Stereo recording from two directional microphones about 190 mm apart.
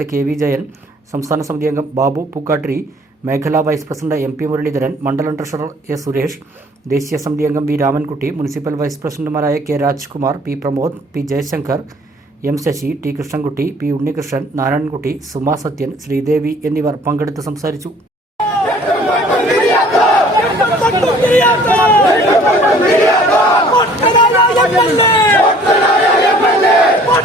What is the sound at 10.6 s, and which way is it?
Speech, 15° right (ahead or behind).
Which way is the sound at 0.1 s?
15° right (ahead or behind).